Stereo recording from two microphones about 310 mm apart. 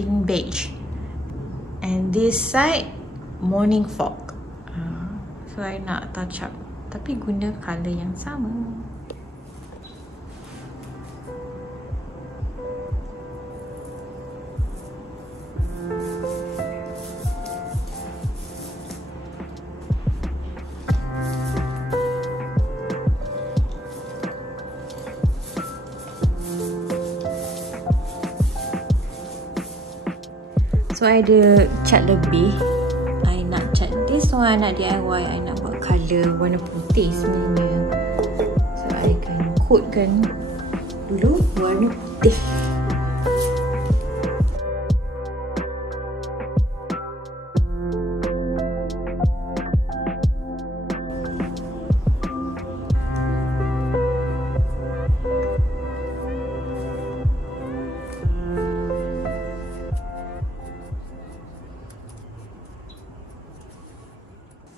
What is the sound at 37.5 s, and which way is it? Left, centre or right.
Music, centre.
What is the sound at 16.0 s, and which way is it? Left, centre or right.
Music, centre.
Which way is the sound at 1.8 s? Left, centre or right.
Centre.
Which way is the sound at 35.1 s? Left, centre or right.
Centre.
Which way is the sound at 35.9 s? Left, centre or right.
Right.